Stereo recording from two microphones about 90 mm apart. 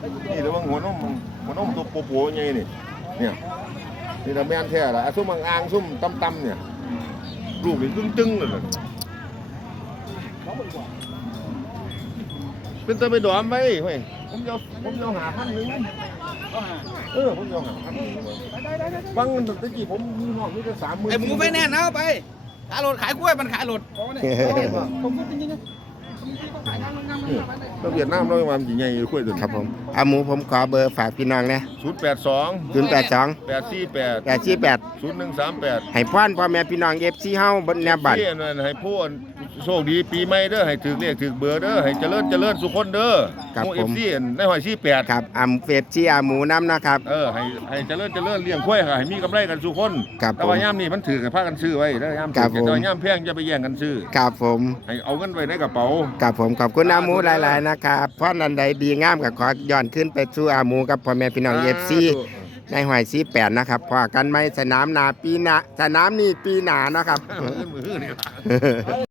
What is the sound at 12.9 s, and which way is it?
Speech, 5° right (ahead or behind).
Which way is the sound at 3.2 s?
45° right (ahead or behind).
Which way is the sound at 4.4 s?
45° right (ahead or behind).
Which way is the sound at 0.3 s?
25° right (ahead or behind).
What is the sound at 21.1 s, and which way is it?
A man's voice, centre (ahead or behind).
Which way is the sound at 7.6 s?
10° right (ahead or behind).